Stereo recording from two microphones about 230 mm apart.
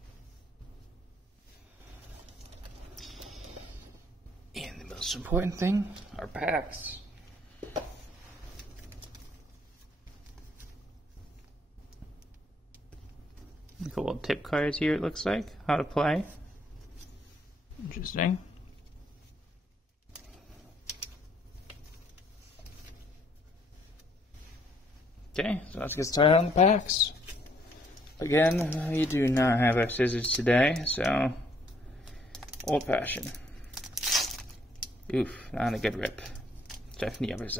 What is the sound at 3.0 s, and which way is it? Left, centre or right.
Music, centre.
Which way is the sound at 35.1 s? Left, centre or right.
Centre.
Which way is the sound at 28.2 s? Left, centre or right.
Centre.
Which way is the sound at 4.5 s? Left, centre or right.
Centre.